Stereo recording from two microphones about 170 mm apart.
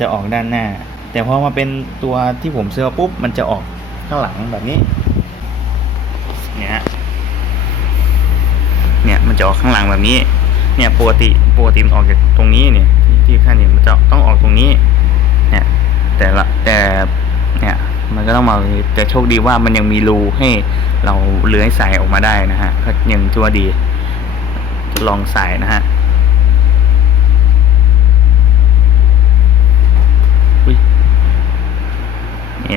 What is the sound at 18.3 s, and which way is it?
Speech, 20° left (ahead or behind).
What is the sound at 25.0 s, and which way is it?
Speech, 20° left (ahead or behind).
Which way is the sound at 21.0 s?
15° left (ahead or behind).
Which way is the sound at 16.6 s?
20° left (ahead or behind).